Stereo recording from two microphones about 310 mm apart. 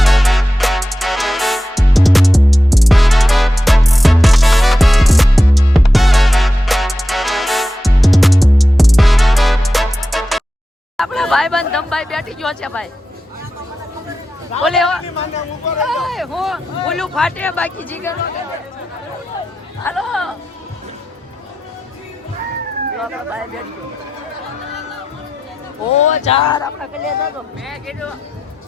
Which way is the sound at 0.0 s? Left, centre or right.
Centre.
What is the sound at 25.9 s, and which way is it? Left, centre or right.
Speech, left.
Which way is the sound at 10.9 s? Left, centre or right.
Centre.